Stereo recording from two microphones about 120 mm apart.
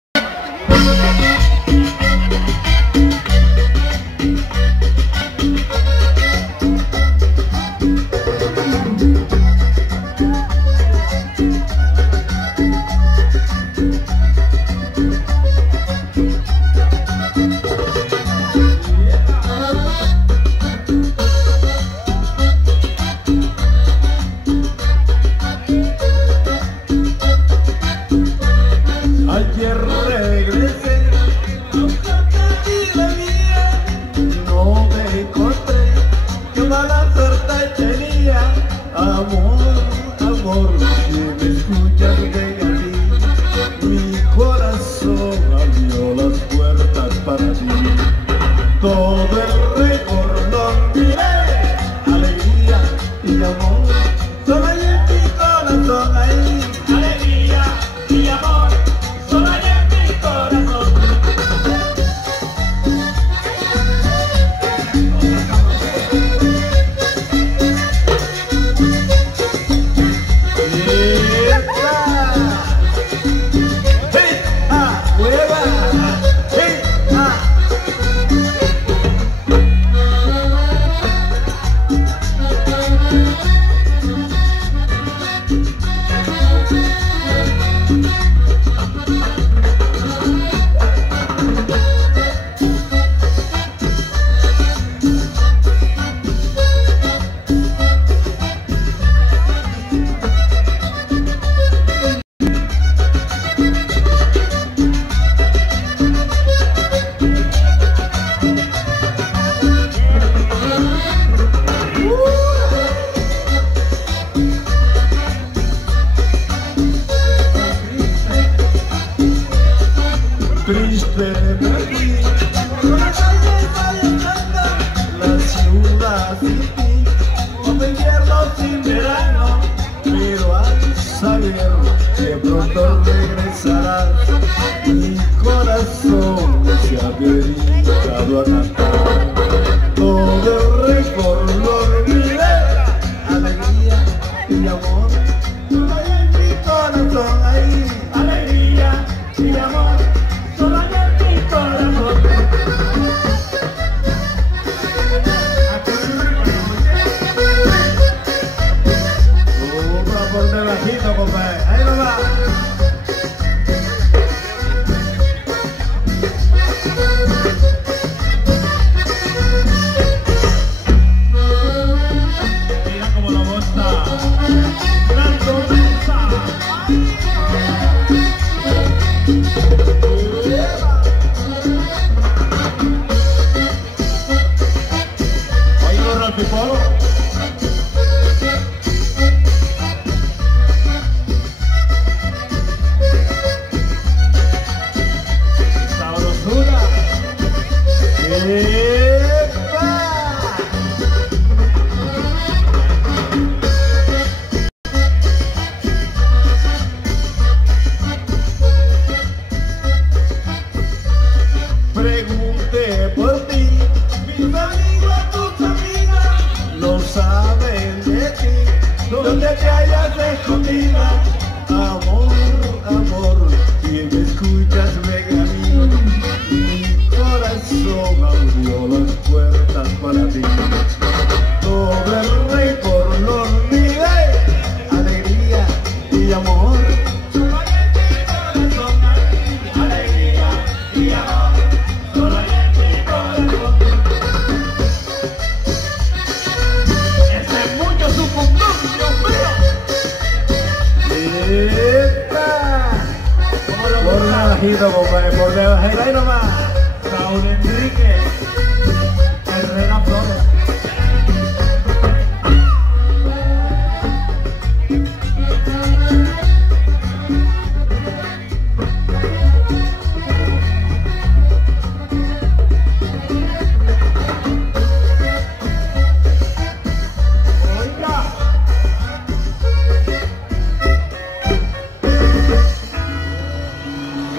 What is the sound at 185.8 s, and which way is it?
Music, 30° right (ahead or behind).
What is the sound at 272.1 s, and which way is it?
Music, 25° right (ahead or behind).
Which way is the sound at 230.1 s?
30° right (ahead or behind).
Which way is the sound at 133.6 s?
25° right (ahead or behind).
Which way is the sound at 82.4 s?
25° right (ahead or behind).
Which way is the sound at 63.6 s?
25° right (ahead or behind).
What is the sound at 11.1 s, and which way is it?
Music, 30° right (ahead or behind).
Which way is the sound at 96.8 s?
25° right (ahead or behind).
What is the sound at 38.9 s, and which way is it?
Music, 25° right (ahead or behind).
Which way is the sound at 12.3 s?
30° right (ahead or behind).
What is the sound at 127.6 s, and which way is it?
Music, 25° right (ahead or behind).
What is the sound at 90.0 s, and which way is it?
Music, 25° right (ahead or behind).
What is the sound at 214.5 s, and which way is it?
Music, 30° right (ahead or behind).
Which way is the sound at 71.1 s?
25° right (ahead or behind).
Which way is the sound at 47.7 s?
25° right (ahead or behind).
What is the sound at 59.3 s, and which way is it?
Music, 25° right (ahead or behind).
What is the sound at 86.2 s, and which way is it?
Music, 25° right (ahead or behind).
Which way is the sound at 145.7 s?
25° right (ahead or behind).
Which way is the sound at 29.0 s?
25° right (ahead or behind).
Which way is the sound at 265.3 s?
25° right (ahead or behind).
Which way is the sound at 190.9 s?
30° right (ahead or behind).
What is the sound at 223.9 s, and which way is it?
Music, 30° right (ahead or behind).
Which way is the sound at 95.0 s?
25° right (ahead or behind).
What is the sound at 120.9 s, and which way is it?
Music, 25° right (ahead or behind).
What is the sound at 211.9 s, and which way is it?
Music, 30° right (ahead or behind).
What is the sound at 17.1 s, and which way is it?
Music, 25° right (ahead or behind).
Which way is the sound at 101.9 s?
25° right (ahead or behind).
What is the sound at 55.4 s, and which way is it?
Salsa music, 25° right (ahead or behind).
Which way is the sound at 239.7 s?
30° right (ahead or behind).